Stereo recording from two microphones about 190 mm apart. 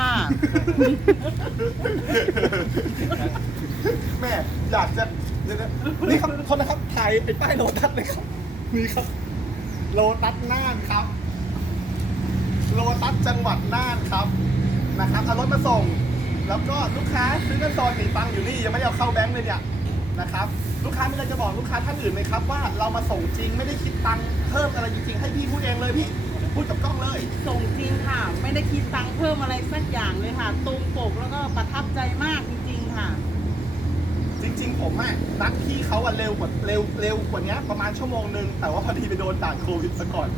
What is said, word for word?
แม่อยากจะนี่ครับคนนะครับถ่ายเป็นป้ายโลตัสเลยครับนี่ครับโลตัสน่านครับโลตัสจังหวัดน่านครับนะครับเอารถมาส่งแล้วก็ลูกค้าซื้อเงินสดหนีตังอยู่นี่ยังไม่เอาเข้าแบงค์เลยเนี่ยนะครับลูกค้ามีอะไรจะบอกลูกค้าท่านอื่นไหมครับว่าเรามาส่งจริงไม่ได้คิดตังค์เพิ่มอะไรจริงๆให้พี่พูดเองเลยพี่พูดกับกล้องเลยส่งจริงค่ะไม่ได้คิดตังค์เพิ่มอะไรสักอย่างเลยค่ะตรงปกแล้วก็ประทับใจมากจริงๆค่ะจริงๆผมอะนัดพี่เขาอะเร็วกว่าเร็วเร็วกว่านี้ประมาณชั่วโมงนึงแต่ว่าพอดีไปโดนด่านโควิดซะก่อน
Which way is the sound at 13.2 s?
15° right (ahead or behind).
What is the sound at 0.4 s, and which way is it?
Speech, 15° right (ahead or behind).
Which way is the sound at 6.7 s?
45° right (ahead or behind).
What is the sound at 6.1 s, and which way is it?
Speech, 20° right (ahead or behind).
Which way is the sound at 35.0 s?
15° right (ahead or behind).